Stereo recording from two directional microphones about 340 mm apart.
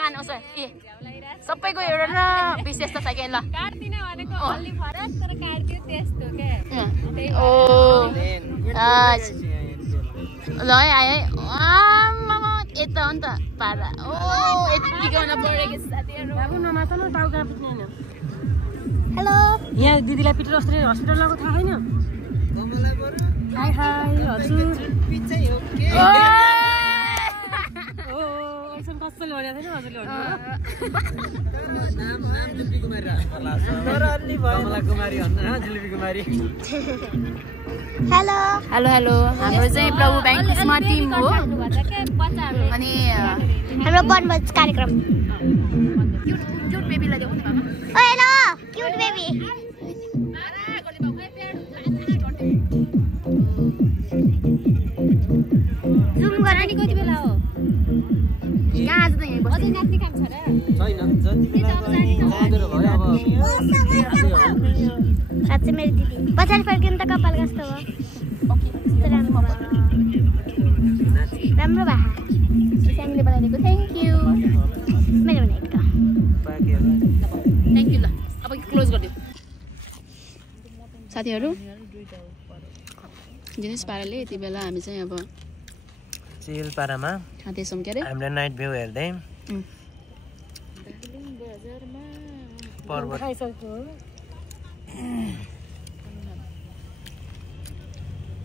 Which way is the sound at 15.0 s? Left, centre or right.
Right.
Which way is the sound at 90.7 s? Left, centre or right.
Centre.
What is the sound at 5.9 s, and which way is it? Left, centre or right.
Speech, right.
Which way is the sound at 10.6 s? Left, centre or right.
Centre.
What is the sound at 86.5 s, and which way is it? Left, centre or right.
Speech, centre.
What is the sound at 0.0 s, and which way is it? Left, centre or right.
A woman's voice, centre.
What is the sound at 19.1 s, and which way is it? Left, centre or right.
Speech, centre.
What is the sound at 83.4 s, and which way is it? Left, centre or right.
Speech, centre.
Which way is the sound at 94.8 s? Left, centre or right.
Left.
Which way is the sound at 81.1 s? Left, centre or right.
Centre.